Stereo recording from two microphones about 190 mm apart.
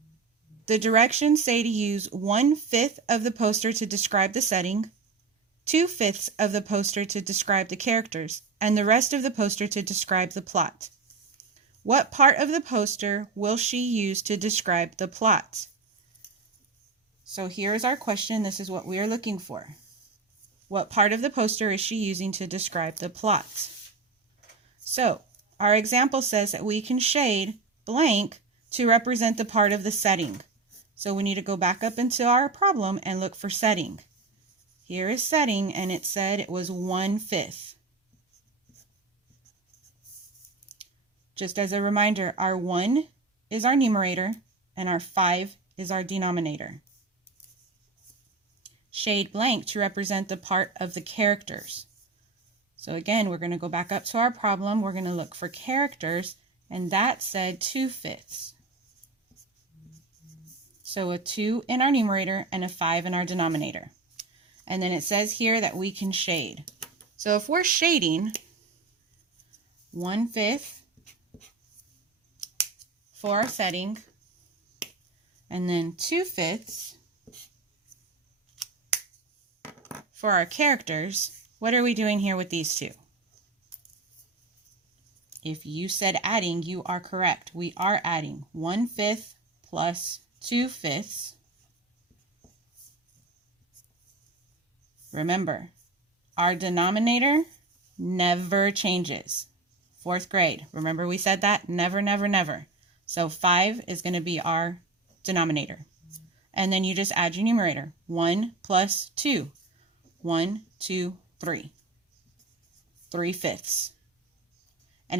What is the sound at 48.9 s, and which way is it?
Speech, 30° right (ahead or behind).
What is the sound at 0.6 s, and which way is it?
Speech, 35° right (ahead or behind).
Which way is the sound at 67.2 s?
45° right (ahead or behind).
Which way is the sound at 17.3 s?
20° right (ahead or behind).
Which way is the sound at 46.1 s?
30° right (ahead or behind).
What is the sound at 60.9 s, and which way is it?
Speech, 25° right (ahead or behind).